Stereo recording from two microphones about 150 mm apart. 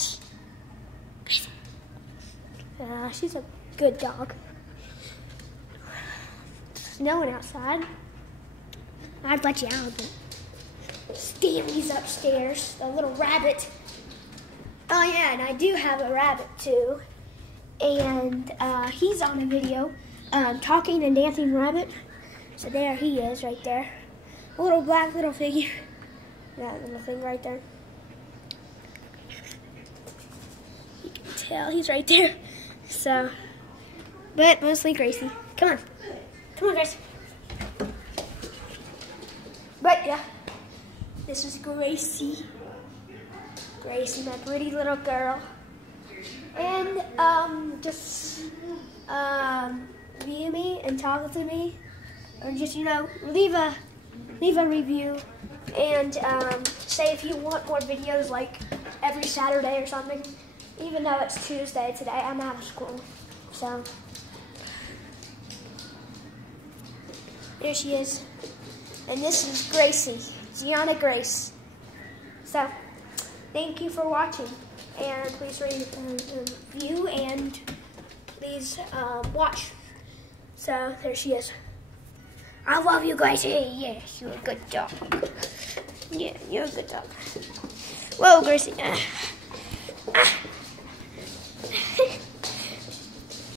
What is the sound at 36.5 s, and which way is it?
A woman's voice, 45° left (ahead or behind).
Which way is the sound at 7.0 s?
25° left (ahead or behind).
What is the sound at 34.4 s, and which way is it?
A woman's voice, 55° left (ahead or behind).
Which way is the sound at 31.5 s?
35° left (ahead or behind).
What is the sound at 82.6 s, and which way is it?
A woman's voice, 15° left (ahead or behind).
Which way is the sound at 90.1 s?
15° right (ahead or behind).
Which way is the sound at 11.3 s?
65° left (ahead or behind).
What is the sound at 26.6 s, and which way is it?
A woman's voice, 20° left (ahead or behind).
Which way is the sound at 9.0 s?
45° left (ahead or behind).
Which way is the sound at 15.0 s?
60° left (ahead or behind).